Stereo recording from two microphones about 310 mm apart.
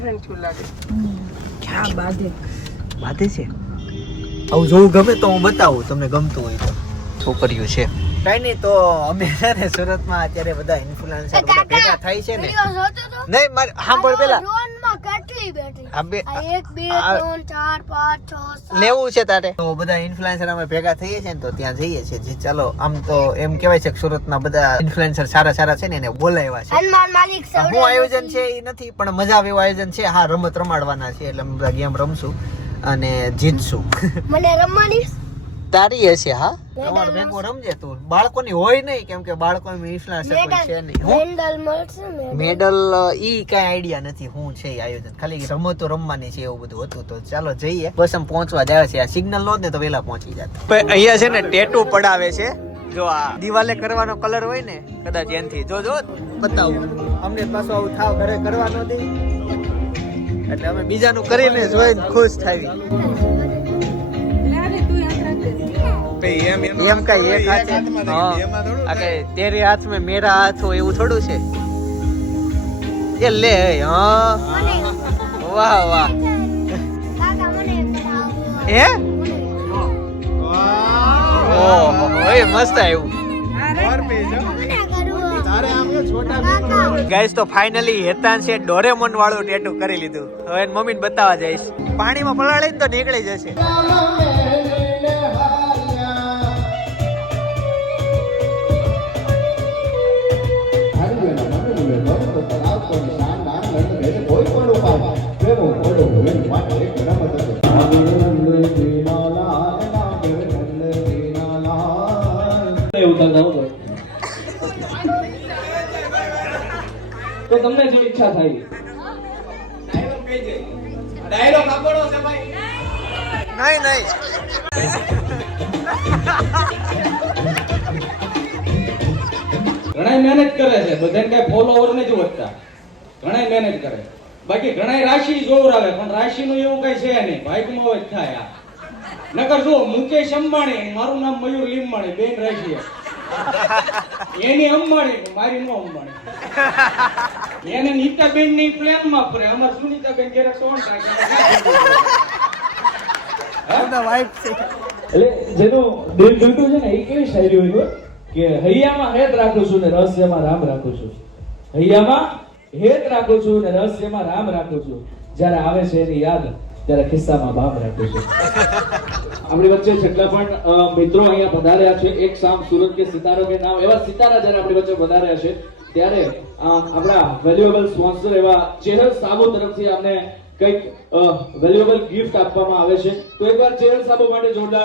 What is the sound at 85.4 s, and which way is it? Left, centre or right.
Speech, centre.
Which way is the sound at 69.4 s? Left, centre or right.
Centre.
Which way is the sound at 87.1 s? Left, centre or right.
Centre.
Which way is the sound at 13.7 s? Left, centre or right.
Centre.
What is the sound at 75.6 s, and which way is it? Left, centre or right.
Speech, centre.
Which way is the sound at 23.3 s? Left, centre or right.
Centre.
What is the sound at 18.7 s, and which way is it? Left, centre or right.
Speech, centre.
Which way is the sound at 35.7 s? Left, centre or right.
Centre.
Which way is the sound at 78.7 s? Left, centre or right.
Centre.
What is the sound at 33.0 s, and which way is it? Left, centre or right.
Speech, centre.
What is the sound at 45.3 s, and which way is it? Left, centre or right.
Speech, centre.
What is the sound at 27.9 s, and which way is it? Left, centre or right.
Speech, centre.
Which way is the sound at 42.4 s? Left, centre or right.
Centre.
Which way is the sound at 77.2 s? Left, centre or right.
Left.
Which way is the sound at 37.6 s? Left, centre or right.
Centre.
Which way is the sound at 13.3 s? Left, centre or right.
Centre.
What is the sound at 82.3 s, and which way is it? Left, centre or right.
Speech, centre.